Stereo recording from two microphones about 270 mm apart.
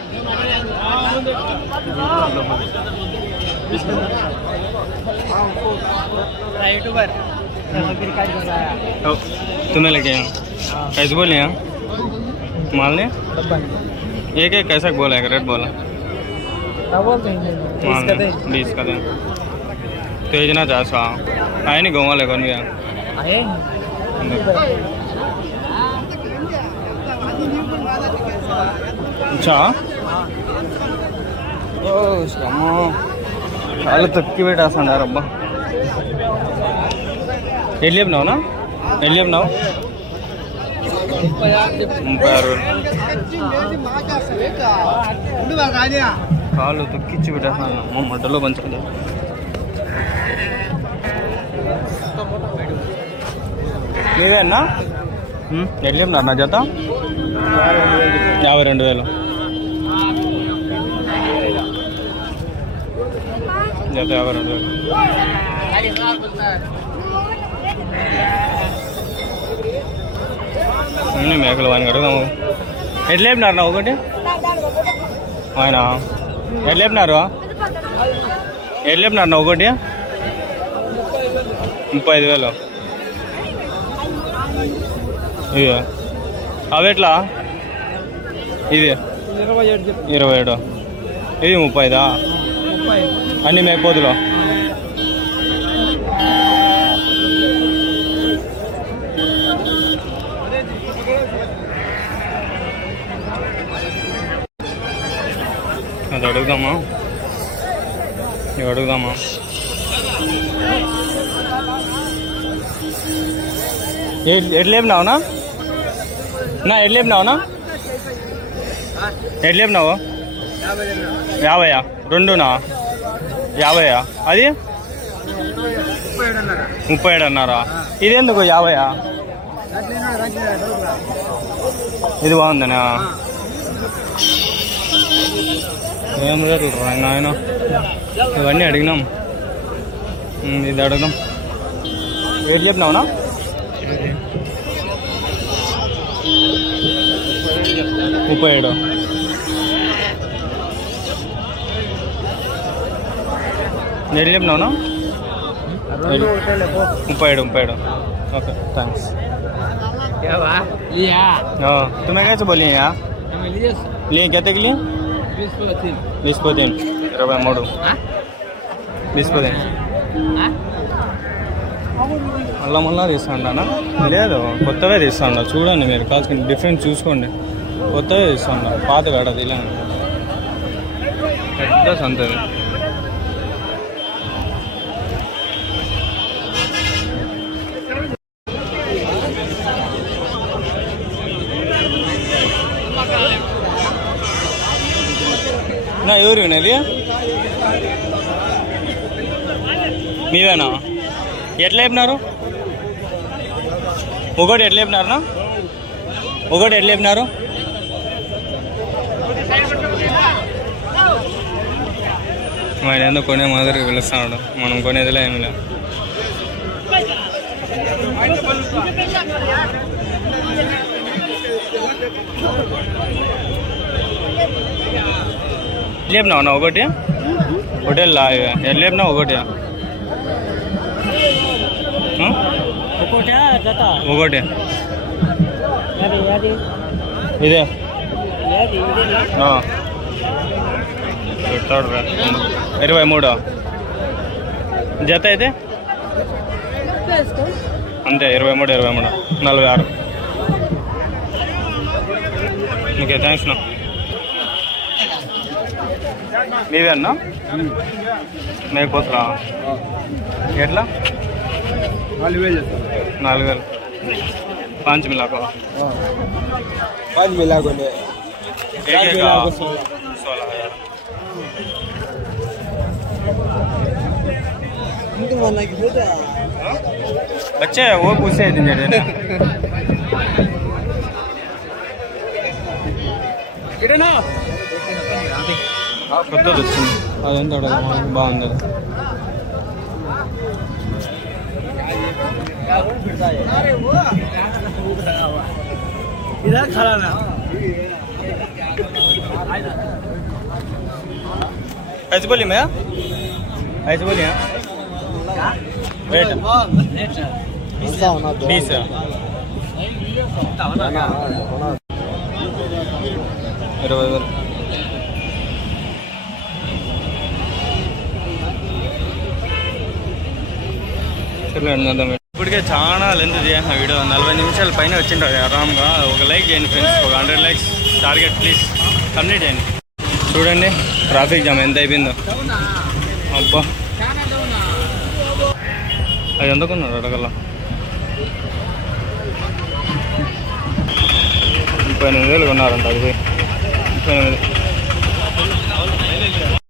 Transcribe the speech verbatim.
YouTuber तुम्हें लेके यहाँ कैसे बोले यहाँ माल ने एक एक कैसा बोला है रेट बोला बीस का दें तो इतना चार आए नहीं घूमा ले कौन गया अच्छा చాలా తక్కువ పెట్టేస్తాడు అబ్బా ఎల్లు చెప్పినావునా ఎల్లు చెప్పినావు ముప్పై ఆరు కాళ్ళు తొక్కిచ్చి పెట్టేస్తాను అమ్మ మడ్డలో పంచాలి మీవేనా ఎల్లు చెప్పినారు నా జత యాభై రెండు వేలు జత యాభై రెండు వేలు అన్నీ మేకలు వాని కడుగుదాము ఎట్లా చెప్పినారు నా ఒకటి ఆయన ఎట్లా చెప్పినారు ఎట్లా చెప్పినారు నా ఒకటి ముప్పై ఐదు వేలు ఇవి అవి ఎట్లా ఇది ఇరవై ఏడు ఇరవై ఏడు ఇది ముప్పై ఐదా అన్నీ మేకపోతులు అది అడుగుదామా ఇవి అడుగుదామా ఎట్లా చెప్పినావునా నా ఎట్లా చెప్పినావునా ఎట్లా చెప్పినావు యాభైయా రెండునా యాభైయా అది ముప్పై ఏడు అన్నారా ఇది ఎందుకు యాభైయా ఇది బాగుందనా ఏం లేదు ఆయన ఇవన్నీ అడిగినాం ఇది అడుగుదాం ఏది చెప్పినావునా ముప్పై ఏడు నేను చెప్పినావునా ముప్పై ఏడు ముప్పై ఏడు ఓకే థ్యాంक्స్ तुम्हें कैसे बोली यार लिए क्या तक लिए बीस को दिन इरवై మూడు बीस को दिन మళ్ళా మళ్ళా తీస్తాడా లేదు కొత్తవే తీస్తాడా చూడండి మీరు కాల్చుకుని డిఫరెంట్ చూసుకోండి కొత్తవే తీస్తాడా పాత వేడది ఇలా పెద్ద సంతది నా ఎవరు వినది మీవేనా? ఎట్లా చెప్పినారు? ఒకటి ఎట్లా చెప్పినారు? ఒకటి ఎట్లా చెప్పినారు? ఆయన ఎందుకు కొనే మాదిరికి పిలుస్తున్నాడు, మనం కొనేదిలే ఏమి లేదు. లేపినావు ఒకటి హోటల్ లేపినా ఒకటి ఒకటి ఇదే ఇరవై మూడు జత అయితే అంతే ఇరవై మూడు ఇరవై మూడు నలభై ఆరు. ఓకే థ్యాంక్స్ నా. నీవే అన్నా మేకపోతురా ఎట్లా? నాలుగు వేలు నాలుగు వేలు पाँच मिला को पाँच मिला को ने एक एक सोलह हजार बच्चे वो पूछे दिन ना కొత్తది వచ్చింది అదంతా బాగుంది. इधर खड़ा ना ऐसे बोलिए मैं ऐसे बोलिए रेट बीस इरवై వేలు ఇప్పటికే చాలా లెంత్ చేసిన వీడియో నలభై నిమిషాల పైన వచ్చింటుంది ఆరామ్గా. ఒక లైక్ చేయండి ఫ్రెండ్స్, ఒక hundred likes target please complete చేయండి. చూడండి ట్రాఫిక్ జామ్ ఎంత అయిపోయిందో. అబ్బా అది ఎందుకున్నారు అడగల ముప్పై ఎనిమిది వేలు కొన్నారంట. అది ముప్పై ఎనిమిది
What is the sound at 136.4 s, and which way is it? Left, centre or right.
Speech, centre.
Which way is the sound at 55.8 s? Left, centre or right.
Centre.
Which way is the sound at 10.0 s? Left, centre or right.
Centre.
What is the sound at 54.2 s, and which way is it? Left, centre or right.
Speech, centre.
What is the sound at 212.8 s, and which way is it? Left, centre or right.
A man's voice, centre.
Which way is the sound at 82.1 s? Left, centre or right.
Centre.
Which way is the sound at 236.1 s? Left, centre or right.
Centre.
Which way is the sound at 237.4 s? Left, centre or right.
Centre.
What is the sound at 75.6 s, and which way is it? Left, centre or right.
Speech, centre.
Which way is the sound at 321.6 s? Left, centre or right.
Centre.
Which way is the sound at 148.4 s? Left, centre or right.
Centre.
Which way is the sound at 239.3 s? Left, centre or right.
Centre.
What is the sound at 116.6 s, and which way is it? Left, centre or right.
Speech, centre.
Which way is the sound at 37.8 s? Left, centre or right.
Centre.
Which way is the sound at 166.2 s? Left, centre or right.
Centre.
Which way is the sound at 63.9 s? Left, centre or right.
Centre.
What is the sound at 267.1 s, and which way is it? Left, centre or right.
Speech, centre.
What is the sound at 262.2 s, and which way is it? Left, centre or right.
Speech, centre.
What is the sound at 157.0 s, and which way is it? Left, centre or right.
Speech, centre.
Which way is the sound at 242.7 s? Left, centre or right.
Centre.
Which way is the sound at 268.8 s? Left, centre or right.
Centre.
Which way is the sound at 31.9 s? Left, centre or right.
Right.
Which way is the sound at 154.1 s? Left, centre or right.
Centre.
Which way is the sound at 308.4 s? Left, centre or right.
Centre.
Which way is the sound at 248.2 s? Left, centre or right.
Centre.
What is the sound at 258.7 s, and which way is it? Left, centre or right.
Speech, centre.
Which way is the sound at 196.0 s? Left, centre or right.
Centre.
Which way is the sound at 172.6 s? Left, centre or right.
Centre.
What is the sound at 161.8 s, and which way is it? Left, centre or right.
A man's voice, centre.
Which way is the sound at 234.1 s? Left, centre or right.
Centre.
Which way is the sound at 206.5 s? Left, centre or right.
Centre.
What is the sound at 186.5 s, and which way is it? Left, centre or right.
Music, right.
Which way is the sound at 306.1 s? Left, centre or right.
Centre.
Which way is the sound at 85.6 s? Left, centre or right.
Centre.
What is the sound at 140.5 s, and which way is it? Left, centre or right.
Speech, centre.